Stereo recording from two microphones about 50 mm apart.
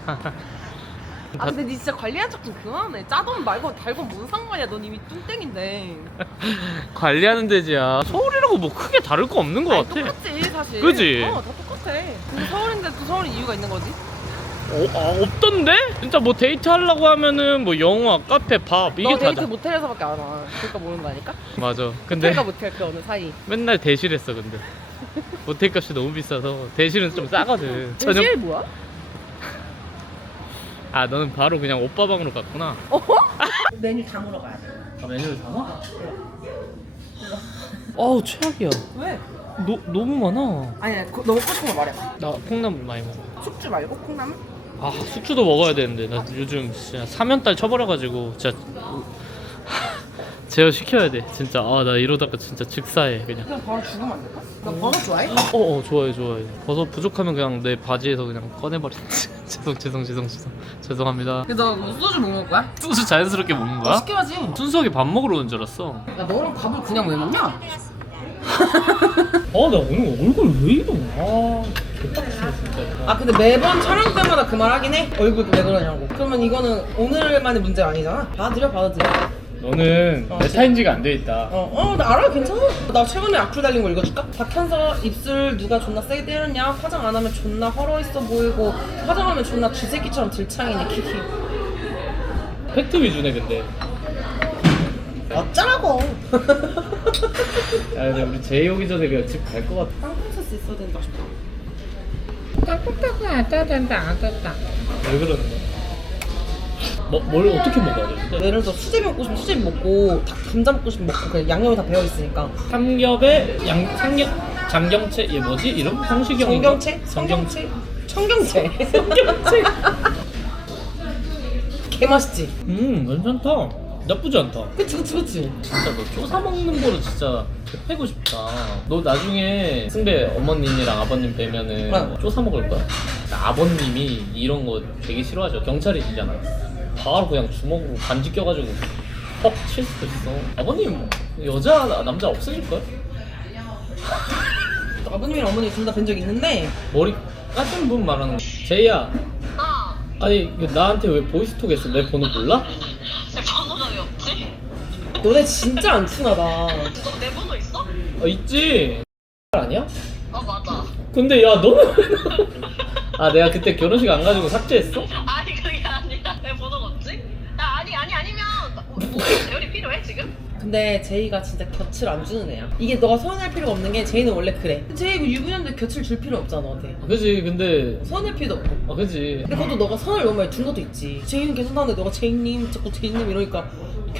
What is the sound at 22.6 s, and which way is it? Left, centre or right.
Speech, right.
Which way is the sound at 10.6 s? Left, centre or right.
Right.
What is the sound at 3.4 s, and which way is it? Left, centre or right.
Speech, right.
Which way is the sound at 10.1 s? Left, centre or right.
Right.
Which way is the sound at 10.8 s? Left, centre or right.
Centre.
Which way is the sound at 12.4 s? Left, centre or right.
Centre.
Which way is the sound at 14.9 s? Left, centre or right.
Centre.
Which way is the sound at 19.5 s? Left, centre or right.
Right.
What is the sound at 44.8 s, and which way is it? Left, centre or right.
Speech, centre.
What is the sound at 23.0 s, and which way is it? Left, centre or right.
Speech, right.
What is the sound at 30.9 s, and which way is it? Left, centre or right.
Speech, left.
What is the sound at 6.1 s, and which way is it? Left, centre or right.
Speech, centre.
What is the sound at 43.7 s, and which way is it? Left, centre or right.
Speech, right.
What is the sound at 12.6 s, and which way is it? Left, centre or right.
A woman's voice, right.